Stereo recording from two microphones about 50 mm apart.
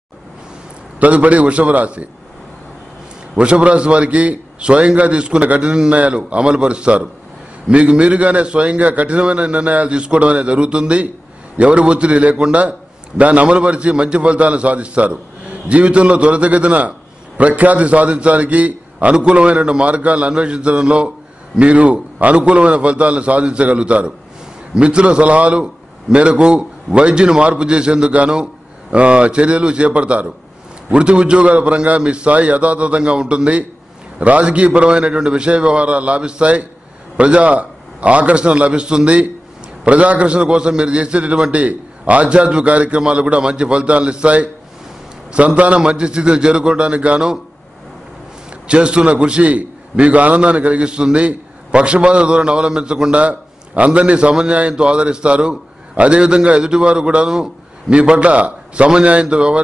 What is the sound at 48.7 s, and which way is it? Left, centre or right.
A man's voice, centre.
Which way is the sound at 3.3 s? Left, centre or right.
Right.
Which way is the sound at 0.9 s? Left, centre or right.
Right.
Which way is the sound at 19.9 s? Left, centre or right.
Right.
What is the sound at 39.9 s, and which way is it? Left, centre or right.
A man's voice, right.